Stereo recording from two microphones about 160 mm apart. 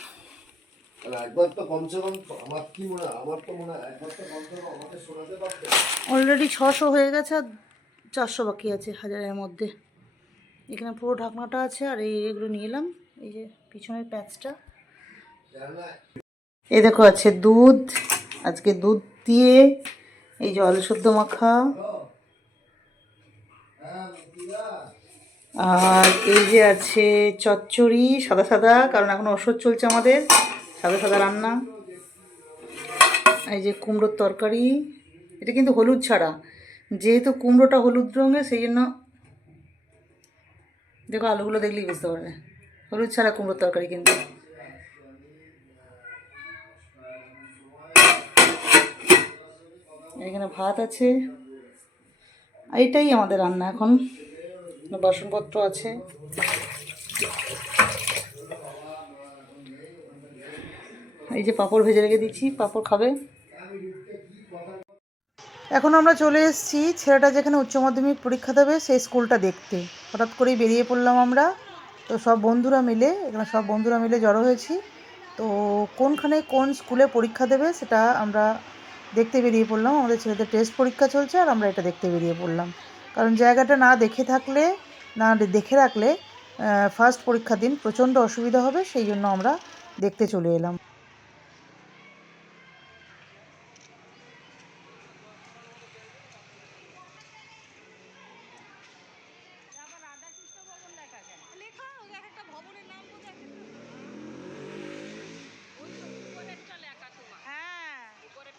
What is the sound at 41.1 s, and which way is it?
Speech, 5° right (ahead or behind).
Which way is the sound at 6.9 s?
Centre (ahead or behind).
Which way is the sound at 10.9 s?
20° left (ahead or behind).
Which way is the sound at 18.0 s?
Centre (ahead or behind).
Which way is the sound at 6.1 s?
15° left (ahead or behind).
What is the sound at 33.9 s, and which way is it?
Speech, 20° right (ahead or behind).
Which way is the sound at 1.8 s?
Centre (ahead or behind).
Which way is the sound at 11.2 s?
Centre (ahead or behind).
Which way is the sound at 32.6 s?
Centre (ahead or behind).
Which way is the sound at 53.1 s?
Centre (ahead or behind).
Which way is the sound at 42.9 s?
20° right (ahead or behind).